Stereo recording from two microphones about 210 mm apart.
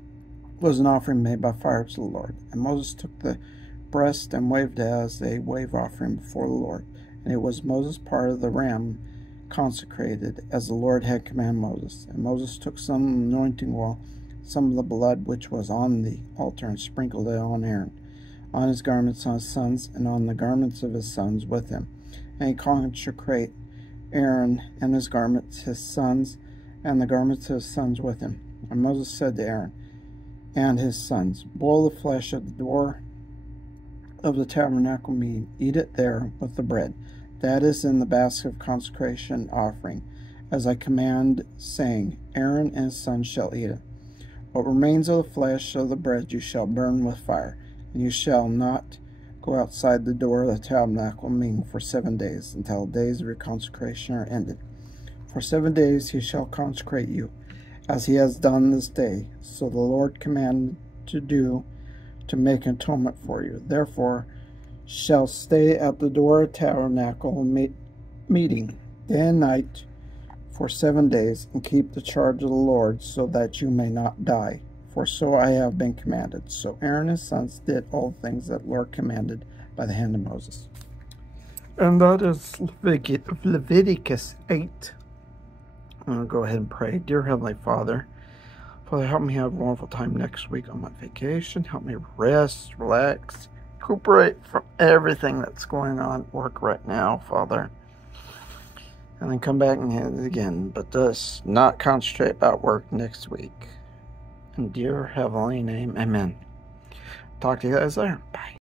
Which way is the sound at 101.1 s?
Centre (ahead or behind).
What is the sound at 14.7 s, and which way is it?
Speech, 35° left (ahead or behind).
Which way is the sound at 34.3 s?
20° left (ahead or behind).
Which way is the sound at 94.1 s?
Centre (ahead or behind).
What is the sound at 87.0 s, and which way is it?
Speech, 5° left (ahead or behind).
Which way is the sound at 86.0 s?
10° left (ahead or behind).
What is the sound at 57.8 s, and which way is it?
Speech, 15° left (ahead or behind).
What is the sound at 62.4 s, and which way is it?
Speech, 20° left (ahead or behind).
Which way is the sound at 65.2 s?
20° left (ahead or behind).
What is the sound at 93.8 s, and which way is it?
Speech, 25° right (ahead or behind).